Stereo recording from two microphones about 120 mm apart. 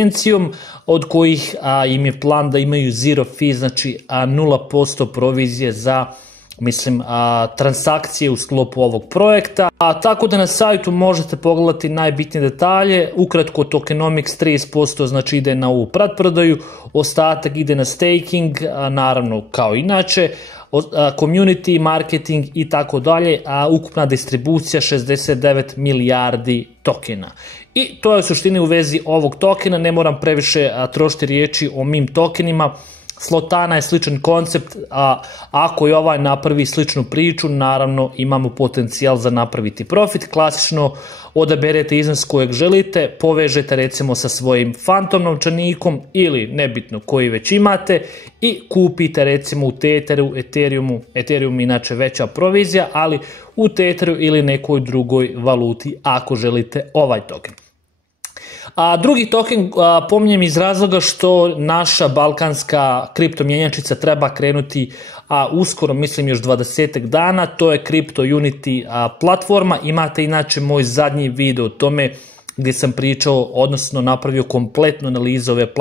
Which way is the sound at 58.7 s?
30° left (ahead or behind).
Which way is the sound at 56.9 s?
25° left (ahead or behind).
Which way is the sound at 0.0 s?
30° left (ahead or behind).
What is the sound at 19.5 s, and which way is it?
Speech, 40° left (ahead or behind).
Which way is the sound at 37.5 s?
35° left (ahead or behind).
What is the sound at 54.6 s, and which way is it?
Speech, 20° left (ahead or behind).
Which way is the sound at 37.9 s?
25° left (ahead or behind).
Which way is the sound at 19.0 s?
30° left (ahead or behind).